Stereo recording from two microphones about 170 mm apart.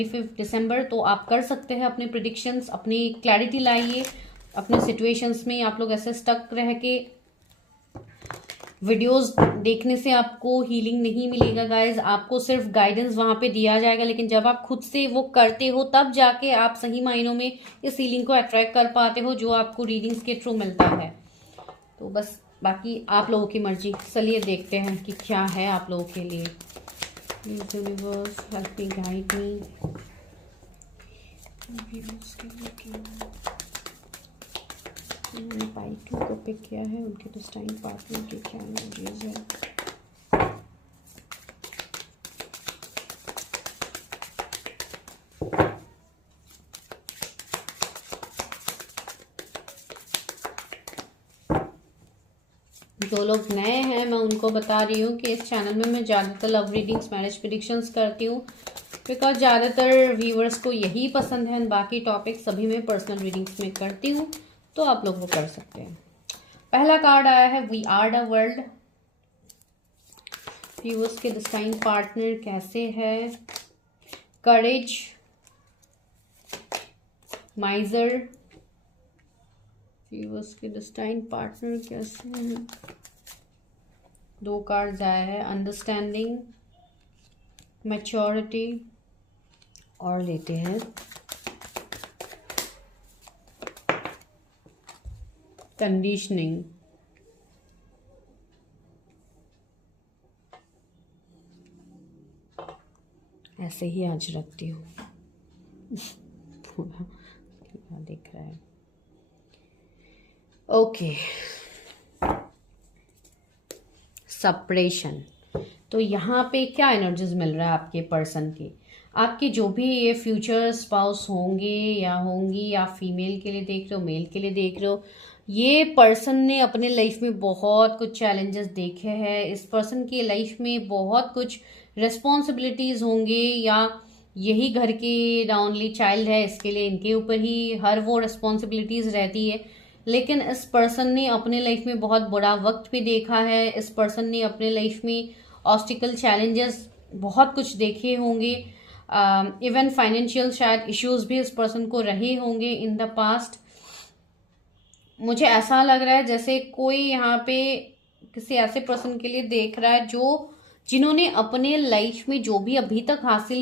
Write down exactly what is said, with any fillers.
Fifth दिसंबर, तो आप कर सकते हैं अपने प्रेडिक्शंस, अपनी क्लैरिटी लाइए अपने सिचुएशंस में। आप लोग ऐसे स्टक रह के वीडियोस देखने से आपको हीलिंग नहीं मिलेगा गाइज, आपको सिर्फ गाइडेंस वहां पे दिया जाएगा, लेकिन जब आप खुद से वो करते हो तब जाके आप सही मायनों में इस हीलिंग को अट्रैक्ट कर पाते हो जो आपको रीडिंग्स के थ्रू मिलता है। तो बस बाकी आप लोगों की मर्जी। चलिए देखते हैं कि क्या है आप लोगों के लिए। Universe help me, guide me. मैंने पाइटू को पिक किया है, उनके तो टाइम पार्टनर के क्या एनर्जीज है। जो लोग नए हैं मैं उनको बता रही हूँ कि इस चैनल में मैं ज़्यादातर लव रीडिंग्स, मैरिज प्रेडिक्शंस करती हूँ बिकॉज ज़्यादातर व्यूवर्स को यही पसंद है। बाकी टॉपिक सभी मैं पर्सनल रीडिंग्स में करती हूँ, तो आप लोग वो कर सकते हैं। पहला कार्ड आया है we are the world. Viewers के डिस्टाइन पार्टनर कैसे है? करेज, माइजर। व्यूअर्स के डिस्टाइन पार्टनर कैसे हैं? दो कार्ड्स आया है, अंडरस्टैंडिंग, मैच्योरिटी, और लेते हैं कंडीशनिंग। ऐसे ही आज रखती हूँ पूरा क्या दिख रहा है। Okay, separation. तो यहाँ पे क्या एनर्जीज मिल रहा है आपके पर्सन के? आपके जो भी ये फ्यूचर स्पाउस होंगे या होंगी, या फीमेल के लिए देख रहे हो, मेल के लिए देख रहे हो, ये पर्सन ने अपने लाइफ में बहुत कुछ चैलेंजेस देखे हैं। इस पर्सन की लाइफ में बहुत कुछ रिस्पॉन्सिबिलिटीज़ होंगे, या यही घर के ओनली चाइल्ड है, इसके लिए इनके ऊपर ही हर वो रिस्पॉन्सिबिलिटीज़ रहती है। लेकिन इस पर्सन ने अपने लाइफ में बहुत बड़ा वक्त भी देखा है। इस पर्सन ने अपने लाइफ में ऑब्स्टिकल, चैलेंजेस बहुत कुछ देखे होंगे। इवन फाइनेंशियल शायद इश्यूज भी इस पर्सन को रहे होंगे इन द पास्ट। मुझे ऐसा लग रहा है जैसे कोई यहाँ पे किसी ऐसे पर्सन के लिए देख रहा है जो जिन्होंने अपने लाइफ में जो भी अभी तक हासिल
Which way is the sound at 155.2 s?
35° left (ahead or behind).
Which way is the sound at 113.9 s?
55° left (ahead or behind).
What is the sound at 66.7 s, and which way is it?
A woman's voice, 45° left (ahead or behind).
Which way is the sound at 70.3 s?
50° left (ahead or behind).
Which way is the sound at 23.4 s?
45° left (ahead or behind).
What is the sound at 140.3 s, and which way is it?
A woman's voice, 35° left (ahead or behind).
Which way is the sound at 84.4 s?
45° left (ahead or behind).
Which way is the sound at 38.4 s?
20° left (ahead or behind).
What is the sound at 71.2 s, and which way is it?
Speech, 40° left (ahead or behind).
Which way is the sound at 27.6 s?
20° left (ahead or behind).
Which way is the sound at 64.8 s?
40° left (ahead or behind).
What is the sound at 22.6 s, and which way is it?
A woman's voice, 50° left (ahead or behind).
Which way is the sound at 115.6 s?
40° left (ahead or behind).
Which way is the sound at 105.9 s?
40° left (ahead or behind).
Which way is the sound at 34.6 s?
20° left (ahead or behind).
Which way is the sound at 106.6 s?
40° left (ahead or behind).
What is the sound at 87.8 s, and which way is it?
Speech, 40° left (ahead or behind).